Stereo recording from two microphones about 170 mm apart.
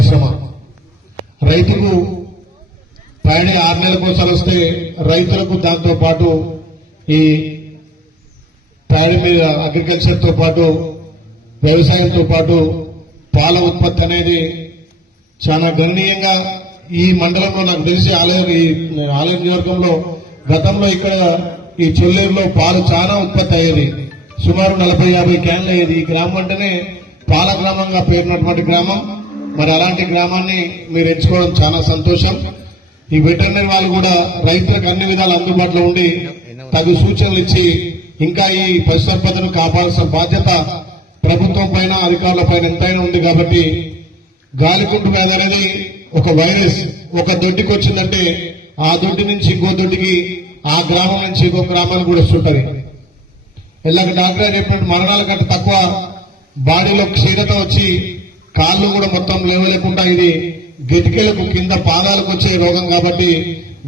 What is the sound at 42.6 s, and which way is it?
A man's voice, 55° right (ahead or behind).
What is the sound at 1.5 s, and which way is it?
A man's voice, 60° right (ahead or behind).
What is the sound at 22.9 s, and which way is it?
A man's voice, 60° right (ahead or behind).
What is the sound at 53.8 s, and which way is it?
A man's voice, 60° right (ahead or behind).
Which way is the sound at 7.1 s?
55° right (ahead or behind).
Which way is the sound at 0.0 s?
55° right (ahead or behind).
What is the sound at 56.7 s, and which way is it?
A man's voice, 55° right (ahead or behind).